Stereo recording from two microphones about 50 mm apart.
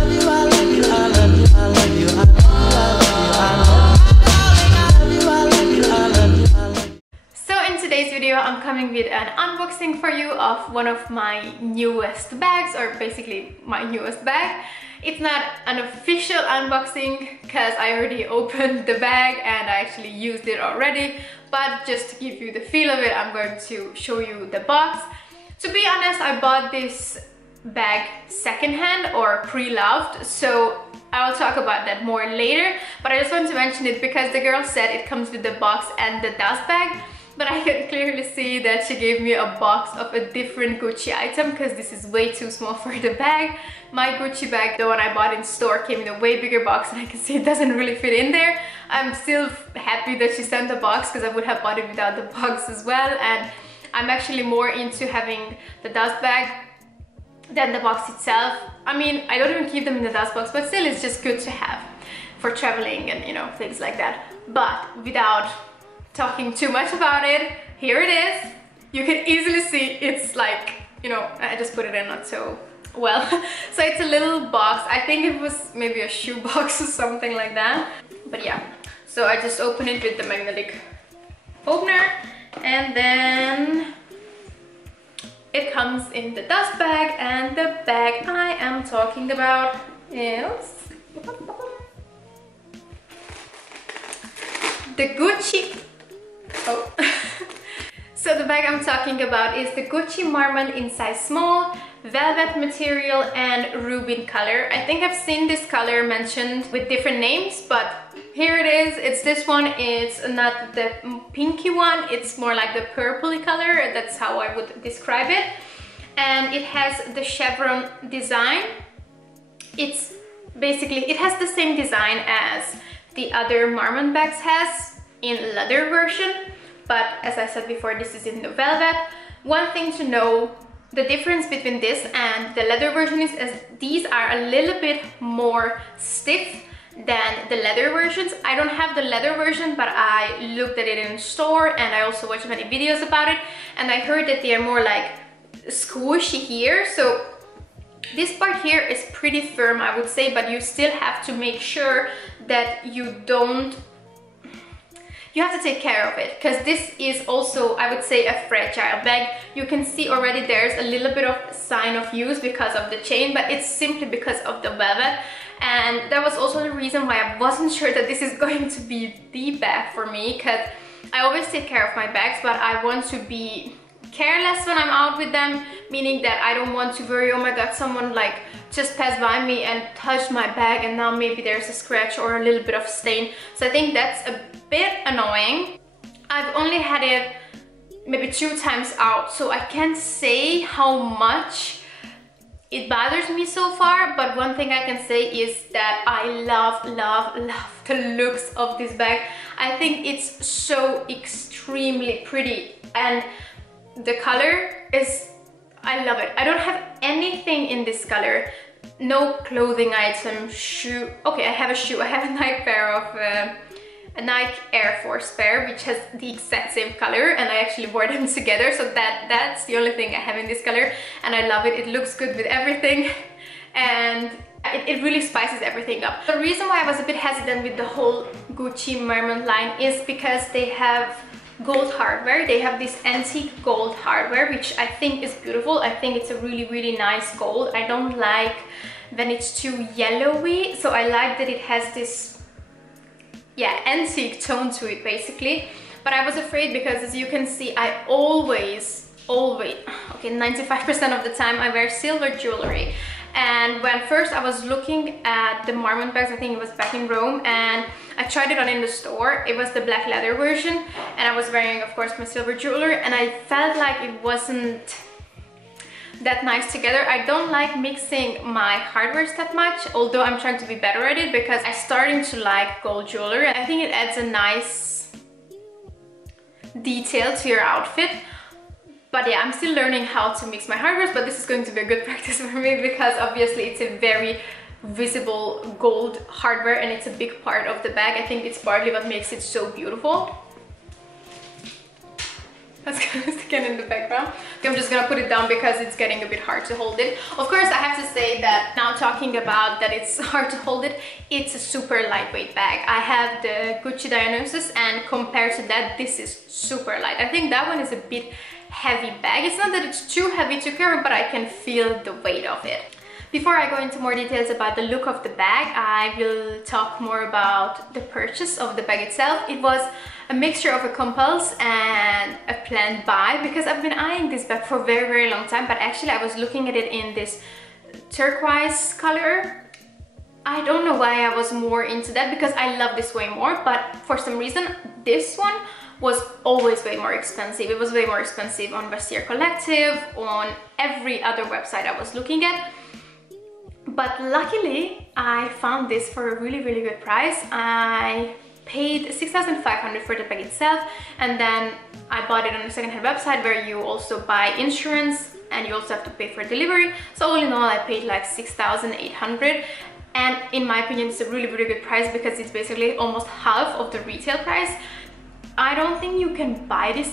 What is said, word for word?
I'm coming with an unboxing for you of one of my newest bags, or basically my newest bag. It's not an official unboxing because I already opened the bag and I actually used it already, but just to give you the feel of it, I'm going to show you the box. To be honest, I bought this bag secondhand or pre-loved, so I will talk about that more later, but I just want to mention it because the girl said it comes with the box and the dust bag. But I can clearly see that she gave me a box of a different Gucci item because this is way too small for the bag. My Gucci bag, the one I bought in store, came in a way bigger box and I can see it doesn't really fit in there. I'm still happy that she sent the box because I would have bought it without the box as well. And I'm actually more into having the dust bag than the box itself. I mean, I don't even keep them in the dust box, but still it's just good to have for traveling and, you know, things like that. But without talking too much about it, here it is. You can easily see it's like, you know, I just put it in not so well. So it's a little box. I think it was maybe a shoe box or something like that. But yeah, so I just open it with the magnetic opener, and then it comes in the dust bag, and the bag I am talking about is the Gucci. Oh. So the bag I'm talking about is the Gucci Marmont in size small, velvet material and rubin color. I think I've seen this color mentioned with different names, but here it is. It's this one. It's not the pinky one, it's more like the purpley color. That's how I would describe it. And it has the chevron design. It's basically, it has the same design as the other Marmont bags has in leather version, but as I said before, this is in the velvet. One thing to know, the difference between this and the leather version is as these are a little bit more stiff than the leather versions. I don't have the leather version, but I looked at it in store and I also watched many videos about it, and I heard that they are more like squishy here. So this part here is pretty firm, I would say, but you still have to make sure that you don't You have to take care of it, because this is also, I would say, a fragile bag. You can see already there's a little bit of sign of use because of the chain, but it's simply because of the velvet. And that was also the reason why I wasn't sure that this is going to be the bag for me, because I always take care of my bags, but I want to be careless when I'm out with them, meaning that I don't want to worry, oh my god, someone like just passed by me and touched my bag and now maybe there's a scratch or a little bit of stain. So I think that's a bit annoying. I've only had it maybe two times out, so I can't say how much It bothers me so far, but one thing I can say is that I love, love, love the looks of this bag. I think it's so extremely pretty, and the color is, I love it. I don't have anything in this color. No clothing item, shoe. Okay, I have a shoe. I have a Nike pair of uh, a Nike Air Force pair, which has the exact same color, and I actually wore them together. So that that's the only thing I have in this color, and I love it. It looks good with everything, and it, it really spices everything up. The reason why I was a bit hesitant with the whole Gucci Marmont line is because they have gold hardware. They have this antique gold hardware, which I think is beautiful. I think it's a really, really nice gold. I don't like when it's too yellowy, so I like that it has this, yeah, antique tone to it basically. But I was afraid because, as you can see, I always, always, okay, ninety-five percent of the time I wear silver jewelry. And when first I was looking at the Marmont bags, I think it was back in Rome, and I tried it on in the store. It was the black leather version, and I was wearing, of course, my silver jewelry, and I felt like it wasn't that nice together. I don't like mixing my hardwares that much, although I'm trying to be better at it because I'm starting to like gold jewelry. I think it adds a nice detail to your outfit. But yeah, I'm still learning how to mix my hardwares, but this is going to be a good practice for me because obviously it's a very visible gold hardware and it's a big part of the bag. I think it's partly what makes it so beautiful. That's gonna stick in the background. I'm just gonna put it down because it's getting a bit hard to hold it. Of course, I have to say that now talking about that it's hard to hold it, it's a super lightweight bag. I have the Gucci Dionysus, and compared to that, this is super light. I think that one is a bit heavy bag. It's not that it's too heavy to carry, but I can feel the weight of it. Before I go into more details about the look of the bag, I will talk more about the purchase of the bag itself. It was a mixture of a compulse and a planned buy because I've been eyeing this bag for a very, very long time, but actually I was looking at it in this turquoise color. I don't know why I was more into that because I love this way more, but for some reason this one was always way more expensive. It was way more expensive on Vestiaire Collective, on every other website I was looking at. But luckily, I found this for a really, really good price. I paid six thousand five hundred dollars for the bag itself, and then I bought it on a secondhand website where you also buy insurance and you also have to pay for delivery. So all in all, I paid like six thousand eight hundred dollars. And in my opinion, it's a really, really good price because it's basically almost half of the retail price. I don't think you can buy this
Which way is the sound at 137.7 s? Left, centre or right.
Centre.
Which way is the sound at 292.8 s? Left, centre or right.
Centre.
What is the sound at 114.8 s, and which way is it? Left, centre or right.
A woman's voice, centre.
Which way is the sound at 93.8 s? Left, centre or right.
Centre.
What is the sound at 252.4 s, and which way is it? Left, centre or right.
Music, centre.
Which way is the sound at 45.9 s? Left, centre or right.
Centre.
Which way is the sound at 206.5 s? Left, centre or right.
Centre.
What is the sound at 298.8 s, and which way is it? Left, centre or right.
A woman's voice, centre.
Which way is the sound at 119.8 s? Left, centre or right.
Centre.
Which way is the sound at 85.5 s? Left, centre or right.
Centre.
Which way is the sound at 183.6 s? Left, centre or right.
Centre.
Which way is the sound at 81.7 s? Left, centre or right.
Centre.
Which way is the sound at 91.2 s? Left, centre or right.
Centre.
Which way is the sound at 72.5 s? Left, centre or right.
Centre.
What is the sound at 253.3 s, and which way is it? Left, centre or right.
A woman's voice, centre.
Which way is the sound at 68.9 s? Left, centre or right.
Centre.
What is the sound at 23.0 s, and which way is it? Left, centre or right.
A woman's voice, centre.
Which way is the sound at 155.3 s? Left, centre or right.
Centre.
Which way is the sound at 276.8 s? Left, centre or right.
Centre.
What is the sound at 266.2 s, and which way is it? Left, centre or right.
A woman's voice, centre.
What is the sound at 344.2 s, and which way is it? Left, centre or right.
A woman's voice, centre.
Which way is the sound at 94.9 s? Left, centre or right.
Centre.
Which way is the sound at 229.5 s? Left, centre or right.
Centre.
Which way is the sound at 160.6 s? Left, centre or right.
Centre.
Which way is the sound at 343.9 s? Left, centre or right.
Centre.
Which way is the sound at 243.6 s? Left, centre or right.
Centre.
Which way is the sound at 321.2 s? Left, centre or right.
Centre.